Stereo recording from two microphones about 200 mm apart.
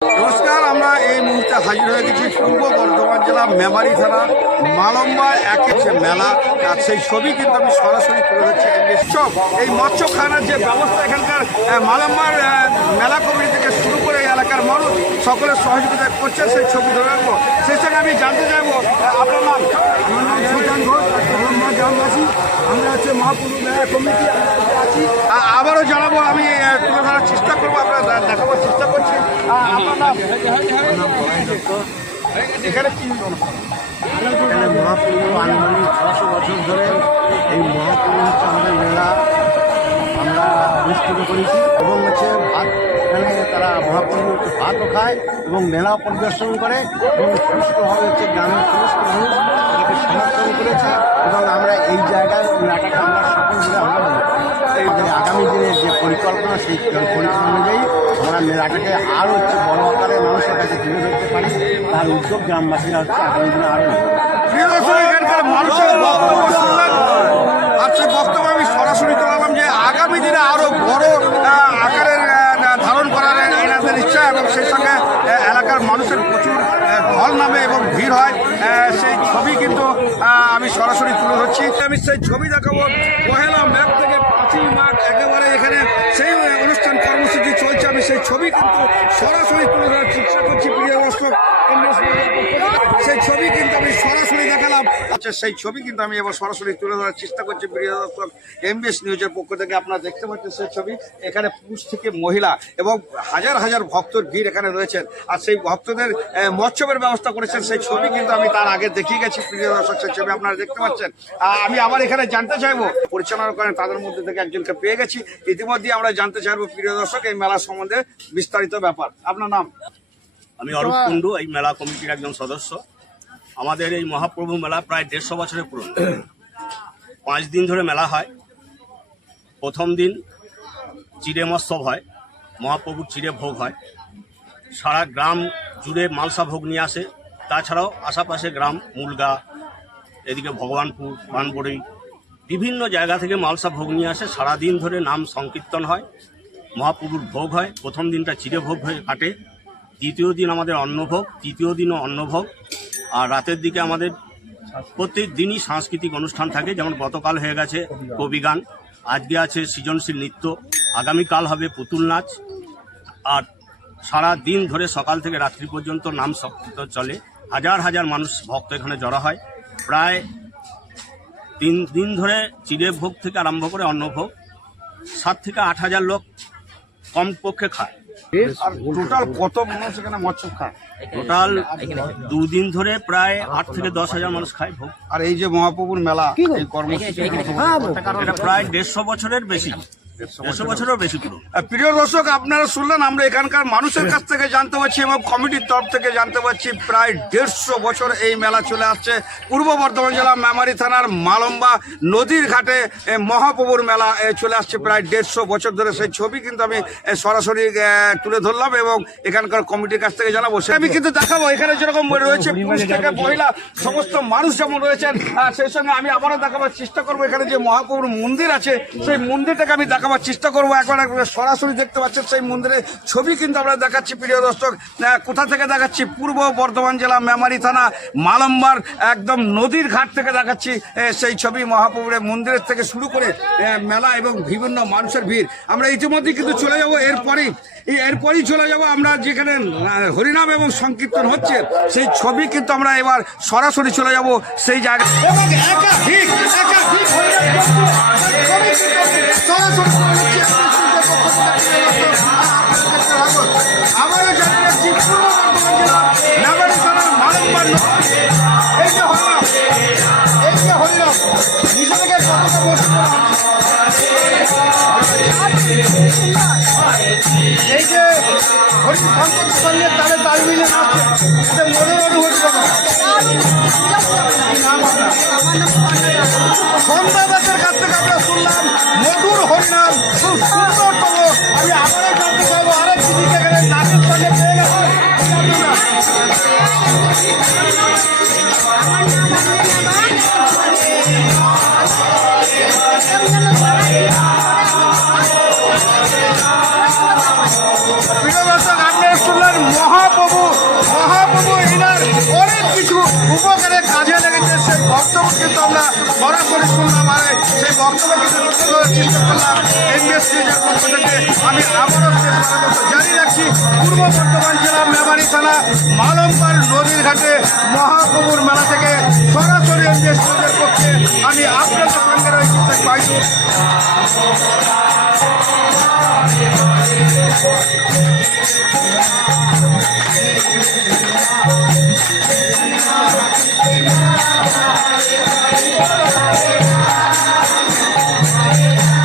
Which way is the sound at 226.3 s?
Centre (ahead or behind).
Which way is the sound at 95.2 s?
Centre (ahead or behind).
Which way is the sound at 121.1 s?
Centre (ahead or behind).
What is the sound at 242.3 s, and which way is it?
A man's voice, centre (ahead or behind).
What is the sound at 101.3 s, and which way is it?
A man's voice, 5° right (ahead or behind).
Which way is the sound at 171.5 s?
10° left (ahead or behind).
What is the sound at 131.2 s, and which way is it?
A man's voice, 5° left (ahead or behind).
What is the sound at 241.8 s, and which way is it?
Speech, 40° right (ahead or behind).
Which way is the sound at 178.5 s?
15° right (ahead or behind).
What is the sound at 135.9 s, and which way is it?
A man's voice, 5° left (ahead or behind).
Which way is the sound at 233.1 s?
50° right (ahead or behind).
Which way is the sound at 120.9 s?
25° left (ahead or behind).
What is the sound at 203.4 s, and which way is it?
Speech, 10° right (ahead or behind).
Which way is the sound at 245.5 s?
40° left (ahead or behind).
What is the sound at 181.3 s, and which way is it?
Speech, 10° left (ahead or behind).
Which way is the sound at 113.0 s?
Centre (ahead or behind).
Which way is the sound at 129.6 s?
5° left (ahead or behind).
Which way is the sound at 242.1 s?
20° right (ahead or behind).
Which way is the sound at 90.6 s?
45° left (ahead or behind).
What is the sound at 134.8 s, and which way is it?
A man's voice, 10° left (ahead or behind).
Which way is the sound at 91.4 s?
50° right (ahead or behind).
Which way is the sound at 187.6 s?
10° left (ahead or behind).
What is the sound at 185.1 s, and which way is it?
A man's voice, 10° right (ahead or behind).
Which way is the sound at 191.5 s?
10° right (ahead or behind).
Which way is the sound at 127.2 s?
5° left (ahead or behind).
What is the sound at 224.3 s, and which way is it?
Speech, 5° left (ahead or behind).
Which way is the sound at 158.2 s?
10° left (ahead or behind).